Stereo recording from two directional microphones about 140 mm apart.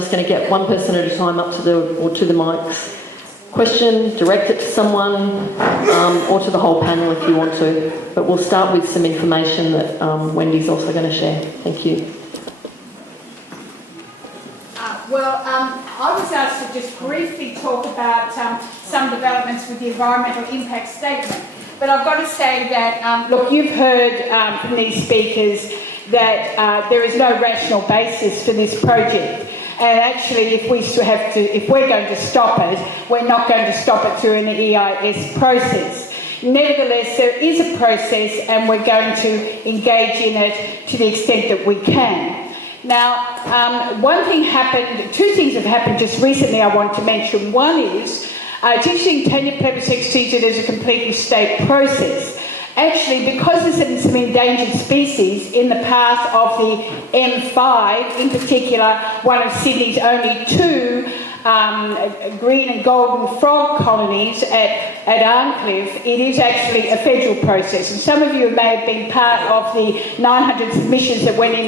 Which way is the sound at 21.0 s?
15° left (ahead or behind).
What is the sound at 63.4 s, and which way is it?
Speech, 35° left (ahead or behind).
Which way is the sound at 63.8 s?
20° left (ahead or behind).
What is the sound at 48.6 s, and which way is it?
A woman's voice, 15° left (ahead or behind).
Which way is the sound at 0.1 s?
15° left (ahead or behind).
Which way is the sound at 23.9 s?
20° left (ahead or behind).